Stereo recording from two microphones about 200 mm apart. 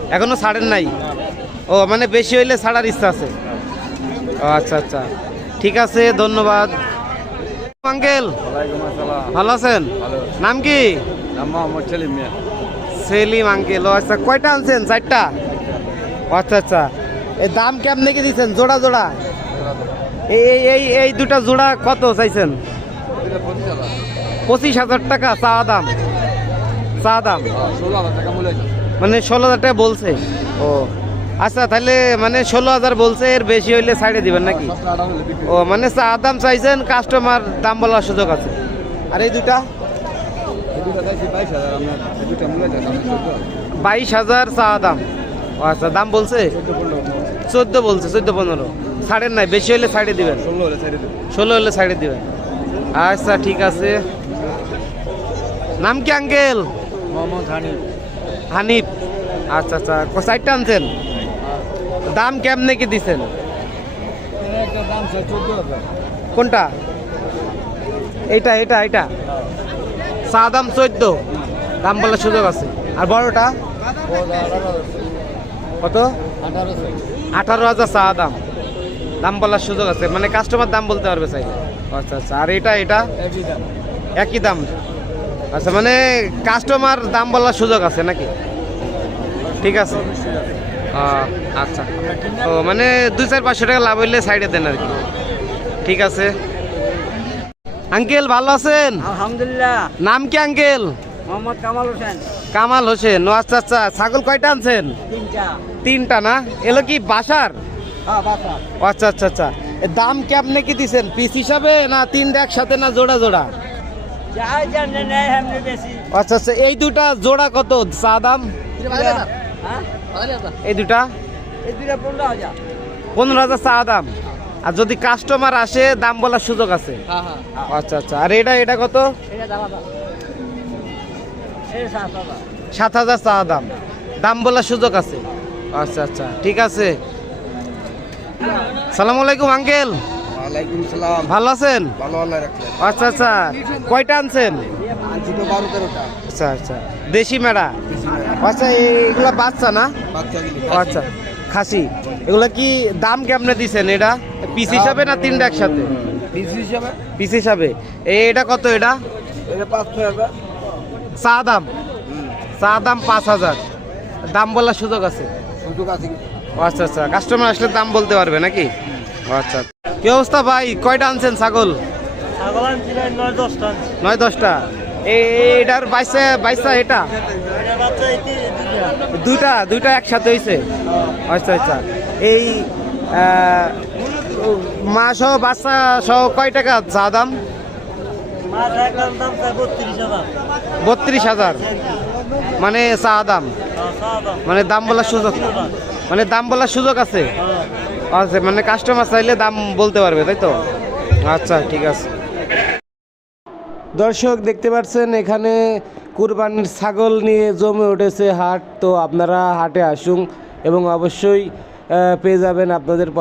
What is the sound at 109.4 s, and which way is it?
Speech, 20° left (ahead or behind).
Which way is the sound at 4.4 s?
5° left (ahead or behind).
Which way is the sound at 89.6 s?
Centre (ahead or behind).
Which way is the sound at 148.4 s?
20° left (ahead or behind).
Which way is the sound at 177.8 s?
35° right (ahead or behind).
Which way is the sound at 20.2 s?
15° left (ahead or behind).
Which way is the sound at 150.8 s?
10° left (ahead or behind).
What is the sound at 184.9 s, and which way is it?
Speech, 15° left (ahead or behind).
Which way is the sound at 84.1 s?
Centre (ahead or behind).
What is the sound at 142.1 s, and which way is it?
Speech, 5° left (ahead or behind).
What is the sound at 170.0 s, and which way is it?
A man's voice, centre (ahead or behind).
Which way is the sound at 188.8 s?
15° right (ahead or behind).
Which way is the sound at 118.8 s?
20° right (ahead or behind).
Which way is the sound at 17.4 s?
20° left (ahead or behind).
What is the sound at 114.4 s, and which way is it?
A man's voice, 5° left (ahead or behind).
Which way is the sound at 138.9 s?
Centre (ahead or behind).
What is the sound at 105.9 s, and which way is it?
A man's voice, 10° left (ahead or behind).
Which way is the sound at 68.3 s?
15° left (ahead or behind).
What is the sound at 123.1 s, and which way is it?
Speech, 10° left (ahead or behind).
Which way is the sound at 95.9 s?
Centre (ahead or behind).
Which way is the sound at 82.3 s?
10° left (ahead or behind).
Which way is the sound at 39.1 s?
20° left (ahead or behind).